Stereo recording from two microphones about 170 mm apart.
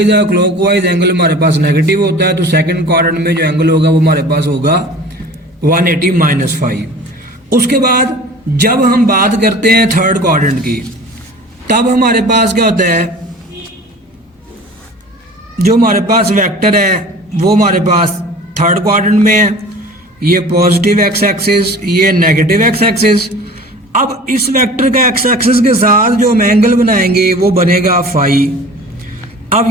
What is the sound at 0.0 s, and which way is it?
A man's voice, 80° right.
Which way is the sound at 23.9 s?
55° right (ahead or behind).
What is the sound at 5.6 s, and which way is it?
Speech, 60° right (ahead or behind).